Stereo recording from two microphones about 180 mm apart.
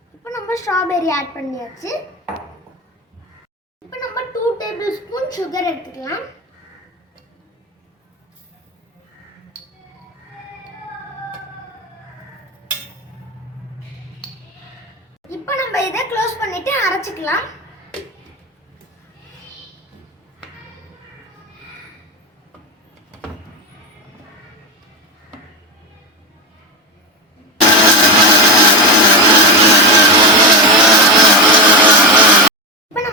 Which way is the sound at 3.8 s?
20° left (ahead or behind).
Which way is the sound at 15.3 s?
15° left (ahead or behind).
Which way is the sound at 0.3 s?
20° left (ahead or behind).